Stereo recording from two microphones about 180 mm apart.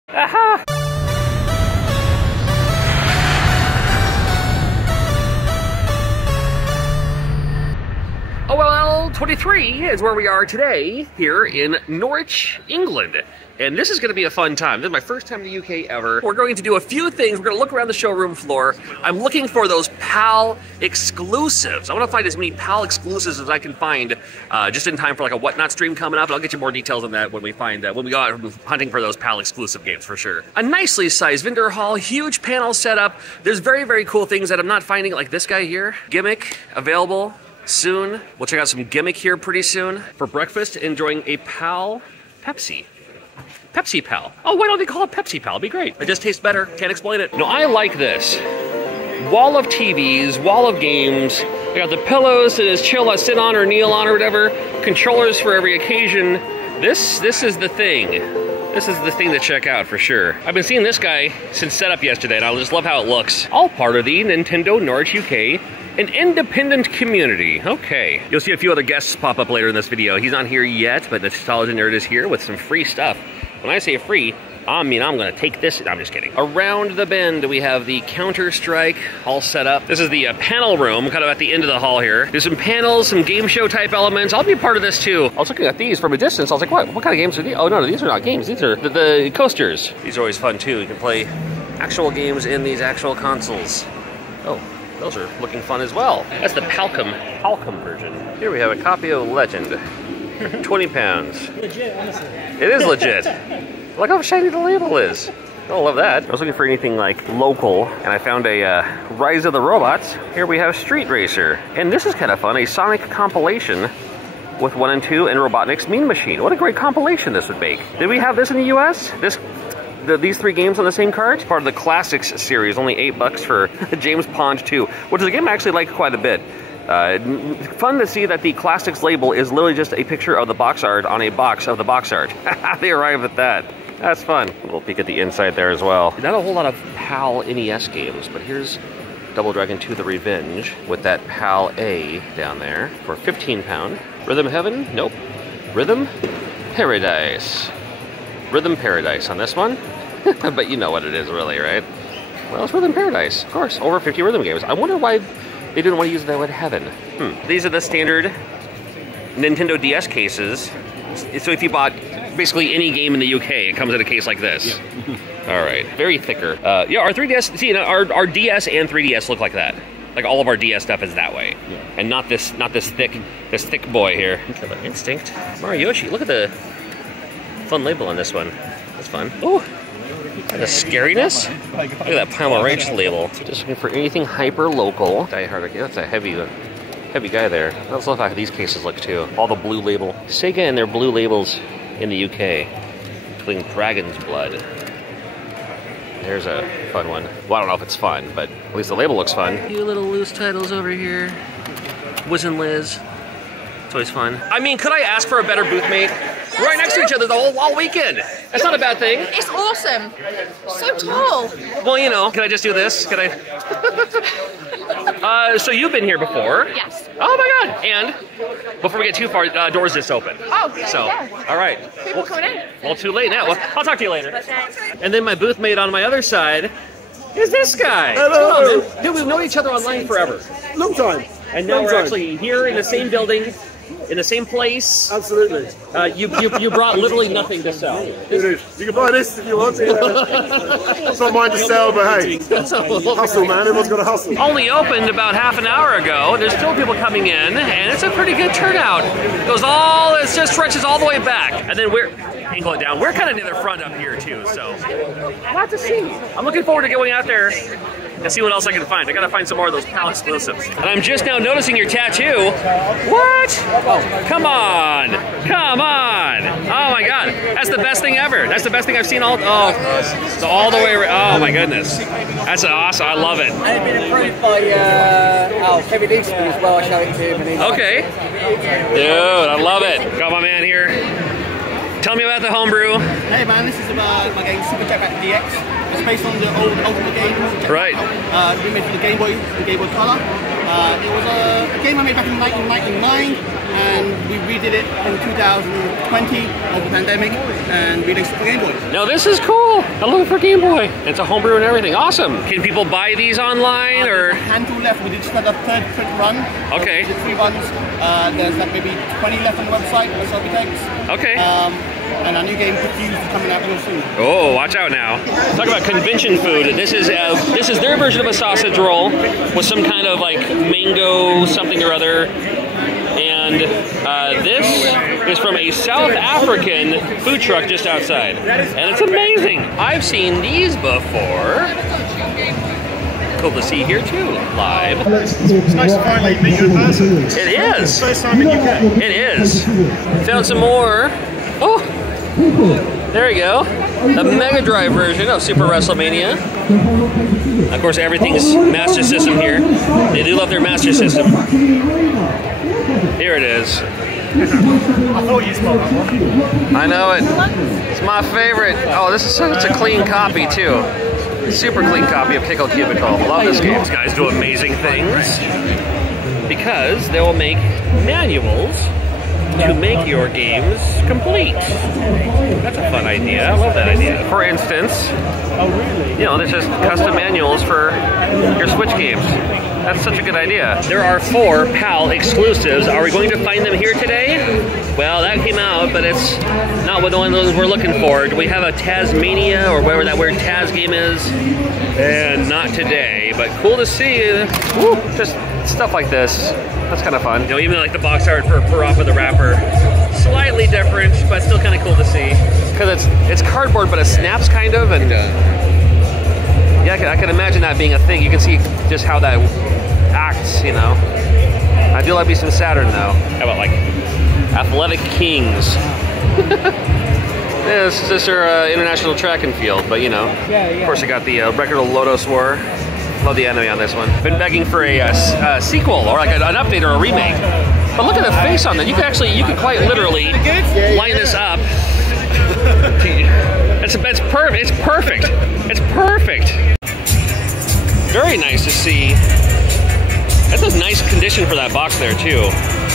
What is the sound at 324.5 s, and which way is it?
Speech, 60° right (ahead or behind).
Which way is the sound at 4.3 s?
Centre (ahead or behind).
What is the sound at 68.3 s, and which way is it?
Speech, 10° right (ahead or behind).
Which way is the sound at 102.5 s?
5° right (ahead or behind).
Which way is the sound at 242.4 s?
25° left (ahead or behind).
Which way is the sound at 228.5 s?
20° left (ahead or behind).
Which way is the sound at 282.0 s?
15° right (ahead or behind).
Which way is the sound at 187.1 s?
5° right (ahead or behind).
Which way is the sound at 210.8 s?
25° left (ahead or behind).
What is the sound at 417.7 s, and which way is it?
Speech, 5° right (ahead or behind).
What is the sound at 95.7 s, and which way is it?
Speech, centre (ahead or behind).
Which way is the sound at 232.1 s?
10° left (ahead or behind).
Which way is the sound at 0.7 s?
Centre (ahead or behind).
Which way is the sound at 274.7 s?
30° right (ahead or behind).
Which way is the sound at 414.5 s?
5° right (ahead or behind).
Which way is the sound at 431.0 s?
15° right (ahead or behind).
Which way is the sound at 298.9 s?
10° right (ahead or behind).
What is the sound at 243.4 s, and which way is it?
Speech, 20° right (ahead or behind).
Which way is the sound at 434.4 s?
10° right (ahead or behind).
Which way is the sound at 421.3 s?
Centre (ahead or behind).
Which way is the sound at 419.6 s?
Centre (ahead or behind).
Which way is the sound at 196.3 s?
5° right (ahead or behind).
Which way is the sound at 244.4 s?
5° right (ahead or behind).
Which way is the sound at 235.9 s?
15° left (ahead or behind).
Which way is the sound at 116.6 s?
10° right (ahead or behind).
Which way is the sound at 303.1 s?
10° right (ahead or behind).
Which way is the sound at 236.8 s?
35° left (ahead or behind).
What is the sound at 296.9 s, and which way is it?
Speech, 65° right (ahead or behind).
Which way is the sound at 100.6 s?
5° right (ahead or behind).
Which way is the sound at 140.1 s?
5° right (ahead or behind).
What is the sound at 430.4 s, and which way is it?
Speech, 80° right.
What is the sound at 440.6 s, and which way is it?
Speech, centre (ahead or behind).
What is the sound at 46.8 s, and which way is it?
Speech, centre (ahead or behind).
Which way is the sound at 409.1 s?
5° right (ahead or behind).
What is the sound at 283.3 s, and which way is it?
Speech, 45° right (ahead or behind).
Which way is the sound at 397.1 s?
5° right (ahead or behind).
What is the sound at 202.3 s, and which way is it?
A man's voice, 5° right (ahead or behind).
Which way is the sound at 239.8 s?
30° left (ahead or behind).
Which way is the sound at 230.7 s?
15° right (ahead or behind).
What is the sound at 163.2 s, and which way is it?
Speech, 10° right (ahead or behind).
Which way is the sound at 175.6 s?
5° right (ahead or behind).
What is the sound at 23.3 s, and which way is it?
A man's voice, centre (ahead or behind).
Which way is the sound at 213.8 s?
10° right (ahead or behind).